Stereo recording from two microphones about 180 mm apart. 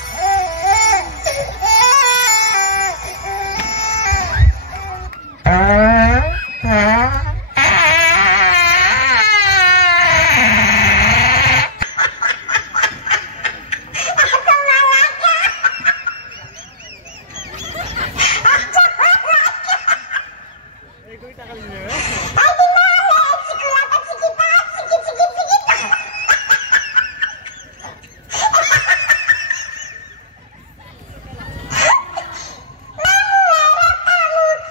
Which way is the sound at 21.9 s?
40° left (ahead or behind).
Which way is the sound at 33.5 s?
30° left (ahead or behind).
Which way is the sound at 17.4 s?
40° right (ahead or behind).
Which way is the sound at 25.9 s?
30° left (ahead or behind).